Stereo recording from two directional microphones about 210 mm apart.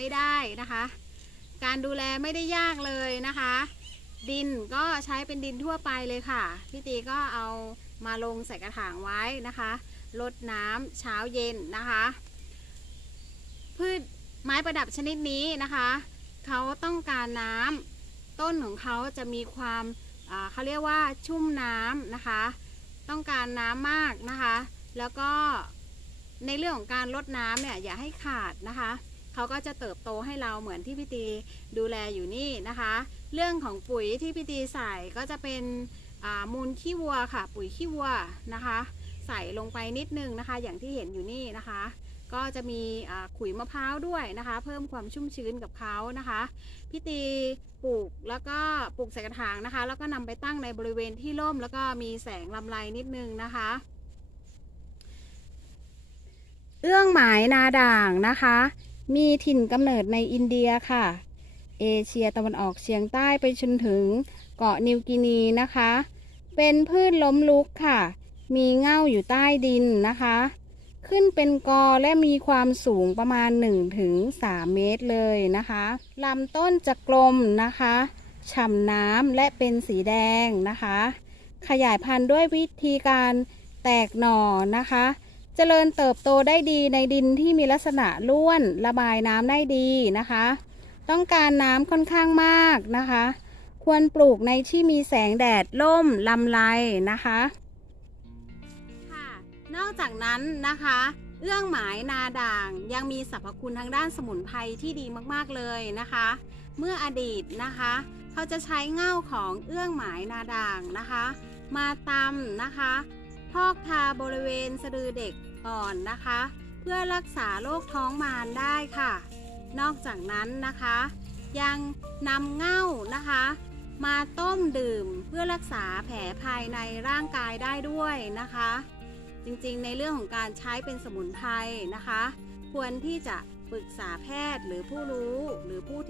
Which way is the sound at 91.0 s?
20° left (ahead or behind).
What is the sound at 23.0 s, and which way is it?
Speech, 5° left (ahead or behind).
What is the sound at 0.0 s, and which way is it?
Speech, 5° left (ahead or behind).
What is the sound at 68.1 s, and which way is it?
Speech, 15° left (ahead or behind).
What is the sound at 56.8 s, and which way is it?
A woman's voice, 10° left (ahead or behind).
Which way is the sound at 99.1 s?
5° left (ahead or behind).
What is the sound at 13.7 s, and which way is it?
Speech, centre (ahead or behind).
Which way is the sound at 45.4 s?
5° left (ahead or behind).